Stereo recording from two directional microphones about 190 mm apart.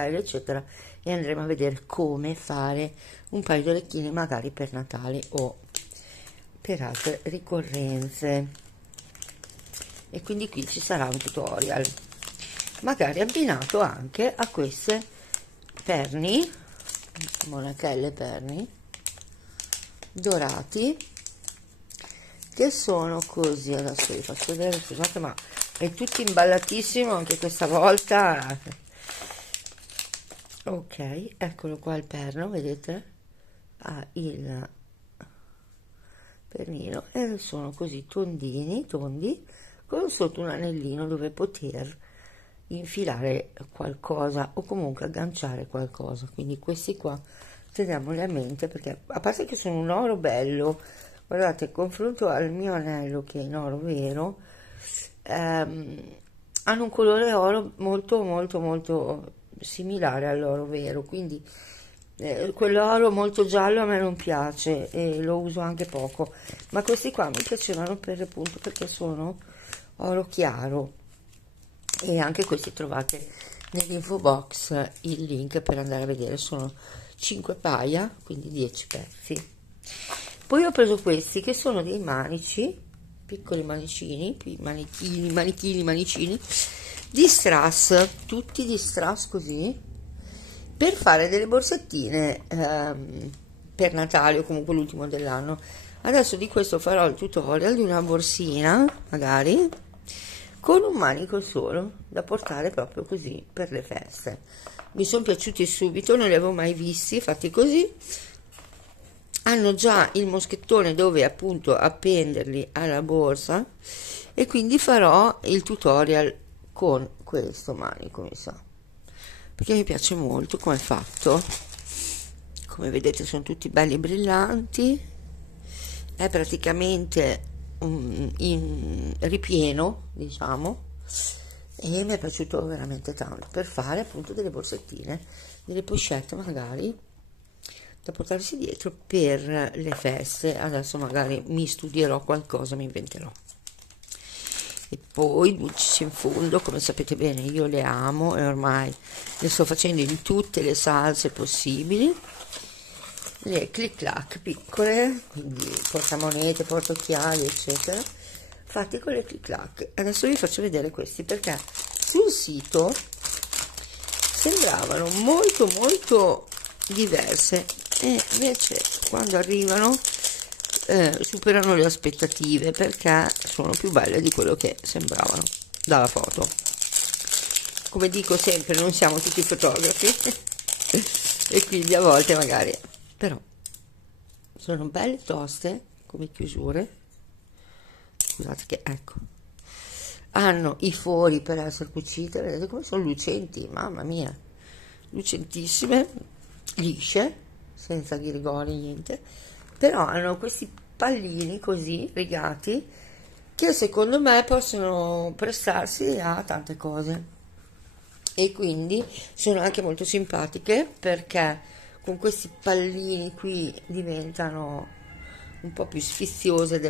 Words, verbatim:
eccetera, e andremo a vedere come fare un paio di orecchini magari per Natale o per altre ricorrenze, e quindi qui ci sarà un tutorial magari abbinato anche a queste perni, monachelle perni dorati, che sono così. Adesso vi faccio vedere, scusate, ma è tutto imballatissimo anche questa volta. Ok, eccolo qua il perno, vedete, ha il pernino e sono così tondini, tondi, con sotto un anellino dove poter infilare qualcosa o comunque agganciare qualcosa. Quindi questi qua teniamoli a mente, perché a parte che sono un oro bello, guardate, in confronto al mio anello che è in oro vero, ehm, hanno un colore oro molto molto molto similare all'oro vero, quindi eh, quell'oro molto giallo a me non piace e lo uso anche poco, ma questi qua mi piacevano per appunto perché sono oro chiaro. E anche questi trovate nell'info box il link per andare a vedere, sono cinque paia, quindi dieci pezzi. Poi ho preso questi che sono dei manici, piccoli manicini, manichini, manichini, manicini di strass, tutti di strass così, per fare delle borsettine ehm, per Natale o comunque l'ultimo dell'anno. Adesso di questo farò il tutorial di una borsina magari con un manico solo da portare proprio così per le feste. Mi sono piaciuti subito, non li avevo mai visti fatti così. Hanno già il moschettone dove appunto appenderli alla borsa, e quindi farò il tutorial con questo manico, mi sa, perché mi piace molto come è fatto. Come vedete sono tutti belli brillanti, è praticamente in ripieno, diciamo, e mi è piaciuto veramente tanto per fare appunto delle borsettine, delle pochette magari da portarsi dietro per le feste. Adesso magari mi studierò qualcosa, mi inventerò. E poi dulci in fondo, come sapete bene io le amo e ormai le sto facendo in tutte le salse possibili. Le clic clac piccole, quindi portamonete, portachiavi eccetera, fatti con le clic clac. Adesso vi faccio vedere questi perché sul sito sembravano molto molto diverse e invece quando arrivano eh, superano le aspettative, perché sono più belle di quello che sembravano dalla foto. Come dico sempre, non siamo tutti fotografi e quindi a volte magari, però sono belle toste come chiusure. Scusate che ecco, hanno i fori per essere cucite, vedete come sono lucenti, mamma mia, lucentissime, lisce, senza ghirigori, niente, però hanno questi pallini così rigati che secondo me possono prestarsi a tante cose, e quindi sono anche molto simpatiche perché con questi pallini qui diventano un po' più sfiziose del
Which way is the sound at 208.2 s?
25° left (ahead or behind).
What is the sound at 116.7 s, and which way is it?
Speech, 25° left (ahead or behind).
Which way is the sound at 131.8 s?
20° left (ahead or behind).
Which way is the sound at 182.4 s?
45° left (ahead or behind).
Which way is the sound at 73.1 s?
20° left (ahead or behind).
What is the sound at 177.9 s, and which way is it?
Speech, 40° left (ahead or behind).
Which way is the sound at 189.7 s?
35° left (ahead or behind).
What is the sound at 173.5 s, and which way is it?
Speech, 60° left (ahead or behind).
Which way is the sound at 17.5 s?
20° left (ahead or behind).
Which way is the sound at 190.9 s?
20° left (ahead or behind).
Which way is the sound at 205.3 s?
5° left (ahead or behind).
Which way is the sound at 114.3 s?
55° left (ahead or behind).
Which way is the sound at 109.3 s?
50° left (ahead or behind).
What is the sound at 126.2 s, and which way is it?
Speech, 55° left (ahead or behind).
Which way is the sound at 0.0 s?
10° left (ahead or behind).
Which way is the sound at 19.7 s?
15° left (ahead or behind).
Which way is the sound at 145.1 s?
60° left (ahead or behind).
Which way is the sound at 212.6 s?
20° left (ahead or behind).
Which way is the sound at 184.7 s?
30° left (ahead or behind).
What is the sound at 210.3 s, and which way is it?
Speech, 20° left (ahead or behind).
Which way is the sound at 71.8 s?
15° left (ahead or behind).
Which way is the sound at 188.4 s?
40° left (ahead or behind).